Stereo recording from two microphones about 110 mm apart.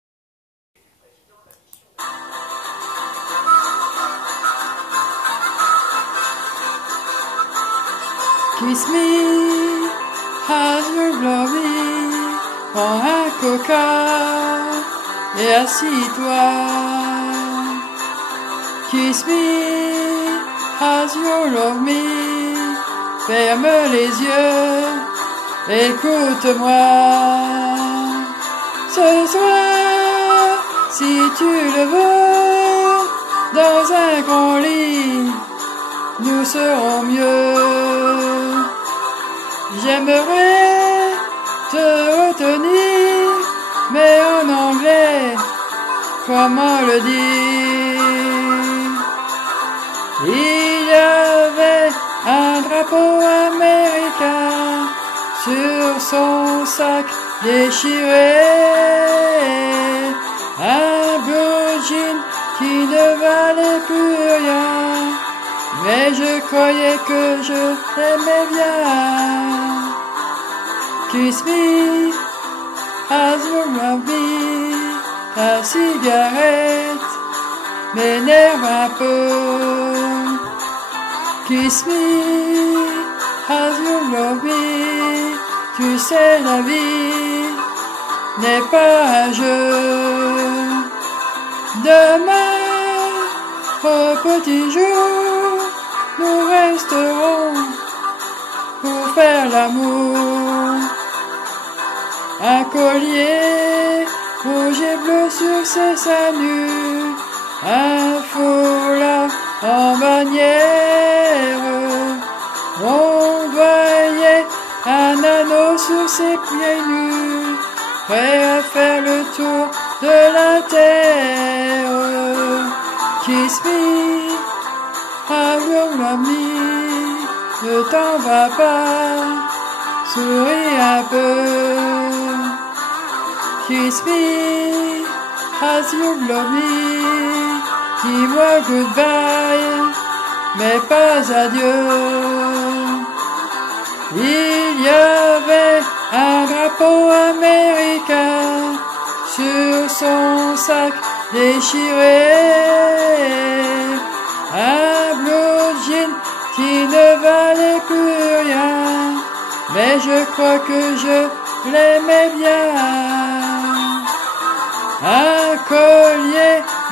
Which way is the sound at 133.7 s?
5° right (ahead or behind).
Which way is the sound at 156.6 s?
10° right (ahead or behind).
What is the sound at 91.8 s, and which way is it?
Music, 5° right (ahead or behind).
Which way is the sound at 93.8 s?
5° right (ahead or behind).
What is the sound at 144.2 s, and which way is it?
Music, 5° right (ahead or behind).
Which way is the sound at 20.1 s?
60° left (ahead or behind).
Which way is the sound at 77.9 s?
5° right (ahead or behind).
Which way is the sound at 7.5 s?
20° left (ahead or behind).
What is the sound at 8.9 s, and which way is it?
Music, 5° right (ahead or behind).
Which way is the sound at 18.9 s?
5° right (ahead or behind).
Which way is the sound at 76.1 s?
5° right (ahead or behind).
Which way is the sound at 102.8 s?
5° right (ahead or behind).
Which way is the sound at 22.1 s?
5° right (ahead or behind).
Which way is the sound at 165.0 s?
5° right (ahead or behind).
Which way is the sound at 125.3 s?
5° right (ahead or behind).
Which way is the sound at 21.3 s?
15° right (ahead or behind).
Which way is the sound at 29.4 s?
5° right (ahead or behind).